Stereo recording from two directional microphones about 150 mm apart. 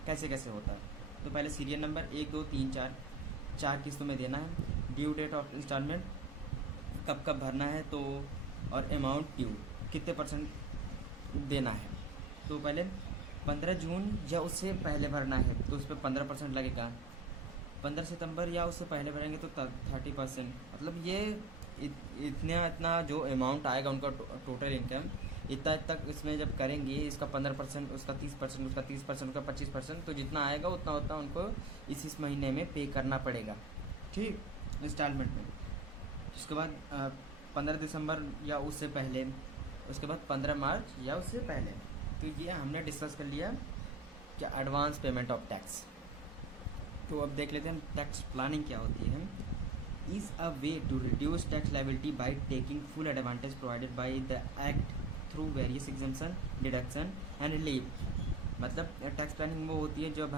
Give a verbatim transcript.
कैसे कैसे होता है। तो पहले सीरियल नंबर एक दो तीन चार चार किस्तों में देना है। ड्यू डेट ऑफ इंस्टॉलमेंट कब कब भरना है, तो और अमाउंट ड्यू कितने परसेंट देना है। तो पहले पंद्रह जून या उससे पहले भरना है तो उस पर पंद्रह परसेंट लगेगा। पंद्रह सितंबर या उससे पहले भरेंगे तो थर्टी परसेंट। मतलब ये इत, इतना इतना जो अमाउंट आएगा उनका टो, टोटल इनकम इतना तक इसमें जब करेंगे, इसका पंद्रह परसेंट, उसका तीस परसेंट, उसका तीस परसेंट, उसका पच्चीस परसेंट, तो जितना आएगा उतना उतना उनको इस इस महीने में पे करना पड़ेगा, ठीक, इंस्टॉलमेंट में। उसके बाद पंद्रह दिसंबर या उससे पहले, उसके बाद पंद्रह मार्च या उससे पहले। तो ये हमने डिस्कस कर लिया क्या एडवांस पेमेंट ऑफ टैक्स। तो अब देख लेते हैं टैक्स प्लानिंग क्या होती है। Is a way to reduce tax liability by taking full advantage provided by the act through various exemption, deduction and relief. मतलब टैक्स प्लानिंग वो होती है जब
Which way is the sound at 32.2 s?
40° right (ahead or behind).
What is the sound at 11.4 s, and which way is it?
A man's voice, 35° right (ahead or behind).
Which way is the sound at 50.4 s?
35° right (ahead or behind).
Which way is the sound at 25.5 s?
35° right (ahead or behind).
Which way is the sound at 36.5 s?
35° right (ahead or behind).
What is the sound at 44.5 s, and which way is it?
Speech, 35° right (ahead or behind).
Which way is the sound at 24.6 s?
55° right (ahead or behind).